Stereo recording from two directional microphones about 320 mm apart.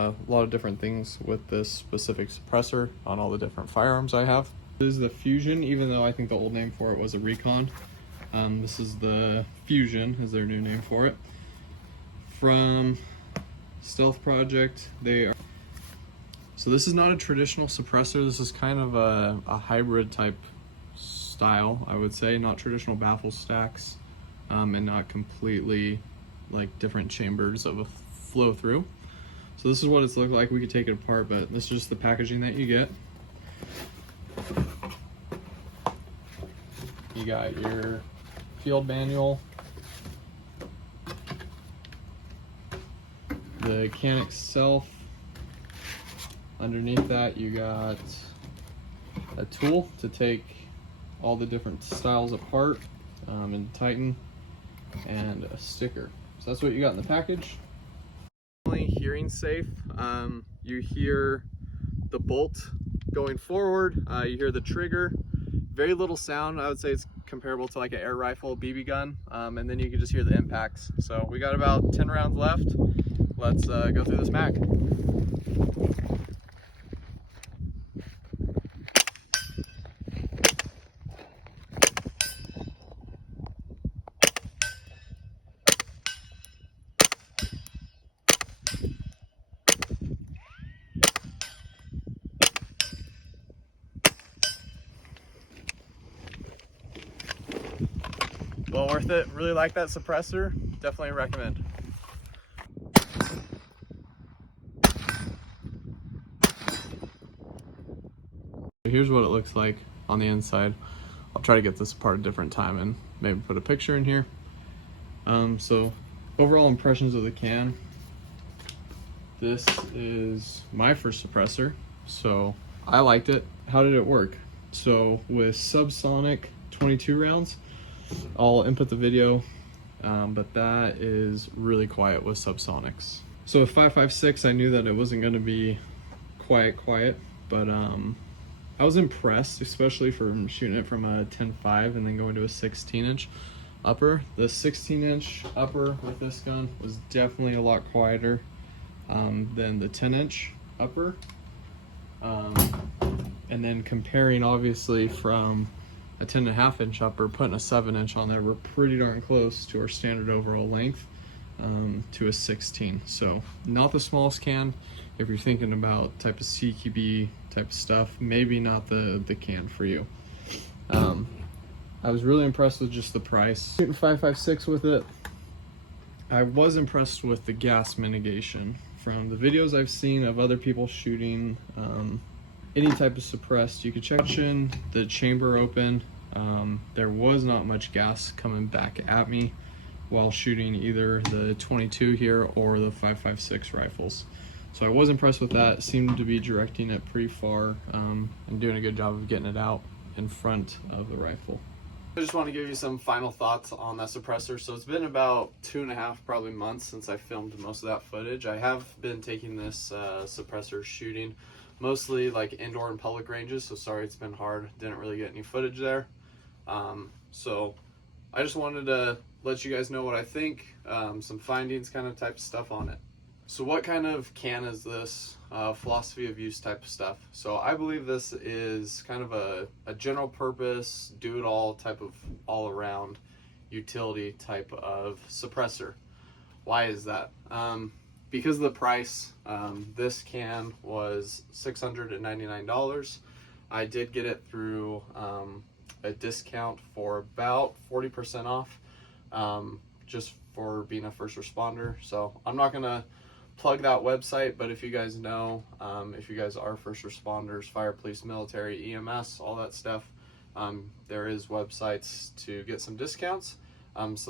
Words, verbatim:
A lot of different things with this specific suppressor on all the different firearms I have. This is the Fusion, even though I think the old name for it was a Recon. Um, this is the Fusion, is their new name for it. From Stealth Project. They are. So this is not a traditional suppressor. This is kind of a, a hybrid type style, I would say. Not traditional baffle stacks, um, and not completely like different chambers of a flow through. So this is what it's looked like. We could take it apart, but this is just the packaging that you get. You got your field manual, the can itself. Underneath that you got a tool to take all the different styles apart um, and tighten, and a sticker. So that's what you got in the package. Hearing safe. Um, you hear the bolt going forward, uh, you hear the trigger, very little sound. I would say it's comparable to like an air rifle B B gun, um, and then you can just hear the impacts. So we got about ten rounds left. Let's uh, go through this mag. Well worth it. Really like that suppressor. Definitely recommend. Here's what it looks like on the inside. I'll try to get this apart a different time and maybe put a picture in here. Um, so overall impressions of the can. This is my first suppressor, so I liked it. How did it work? So with subsonic twenty-two rounds, I'll input the video, um, but that is really quiet with subsonics. So with five five six, I knew that it wasn't going to be quiet, quiet, but um, I was impressed, especially from shooting it from a ten five and then going to a sixteen inch upper. The sixteen inch upper with this gun was definitely a lot quieter um, than the ten inch upper. Um, and then comparing, obviously, from a ten and a half inch upper, putting a seven inch on there, we're pretty darn close to our standard overall length, um, to a sixteen. So not the smallest can. If you're thinking about type of C Q B type of stuff, maybe not the, the can for you. Um, I was really impressed with just the price. Shooting five five six with it. I was impressed with the gas mitigation. From the videos I've seen of other people shooting um, any type of suppressed, you could check in the chamber open. Um, there was not much gas coming back at me while shooting either the twenty-two here or the five five six rifles. So I was impressed with that. It seemed to be directing it pretty far um, and doing a good job of getting it out in front of the rifle. I just want to give you some final thoughts on that suppressor. So it's been about two and a half probably months since I filmed most of that footage. I have been taking this uh, suppressor shooting mostly like indoor and public ranges, so sorry it's been hard. Didn't really get any footage there. Um, so I just wanted to let you guys know what I think, um, some findings kind of type of stuff on it. So what kind of can is this? Uh, philosophy of use type of stuff. So I believe this is kind of a, a general purpose, do it all type of all around utility type of suppressor. Why is that? Um, because of the price. Um, this can was six hundred ninety-nine dollars. I did get it through um, a discount for about forty percent off, um, just for being a first responder. So I'm not gonna plug that website, but if you guys know, um, if you guys are first responders, fire, police, military, E M S, all that stuff, um, there is websites to get some discounts. Um, so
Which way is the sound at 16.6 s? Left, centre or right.
Right.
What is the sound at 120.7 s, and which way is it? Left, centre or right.
Speech, right.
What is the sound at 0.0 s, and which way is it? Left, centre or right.
Speech, left.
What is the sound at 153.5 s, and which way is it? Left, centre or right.
Speech, right.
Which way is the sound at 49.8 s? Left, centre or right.
Centre.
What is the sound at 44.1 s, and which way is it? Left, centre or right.
Speech, right.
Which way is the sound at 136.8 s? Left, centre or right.
Right.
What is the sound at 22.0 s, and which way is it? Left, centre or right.
Speech, right.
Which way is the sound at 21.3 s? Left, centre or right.
Right.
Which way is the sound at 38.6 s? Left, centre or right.
Centre.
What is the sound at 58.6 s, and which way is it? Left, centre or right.
Speech, centre.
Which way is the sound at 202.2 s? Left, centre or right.
Centre.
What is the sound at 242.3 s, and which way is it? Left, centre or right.
Speech, centre.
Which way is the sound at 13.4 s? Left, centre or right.
Centre.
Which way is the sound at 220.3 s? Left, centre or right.
Centre.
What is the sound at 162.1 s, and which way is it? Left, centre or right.
Speech, right.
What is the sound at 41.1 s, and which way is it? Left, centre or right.
Vehicle, centre.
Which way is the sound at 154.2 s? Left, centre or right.
Right.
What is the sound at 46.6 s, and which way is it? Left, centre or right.
Speech, right.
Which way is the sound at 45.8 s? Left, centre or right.
Centre.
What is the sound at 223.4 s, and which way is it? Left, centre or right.
Speech, centre.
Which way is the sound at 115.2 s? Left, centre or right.
Right.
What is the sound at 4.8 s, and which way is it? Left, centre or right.
Speech, right.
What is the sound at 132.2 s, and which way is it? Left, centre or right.
Speech, centre.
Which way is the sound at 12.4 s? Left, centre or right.
Right.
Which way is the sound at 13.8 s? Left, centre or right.
Right.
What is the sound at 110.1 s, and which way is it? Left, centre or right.
Speech, centre.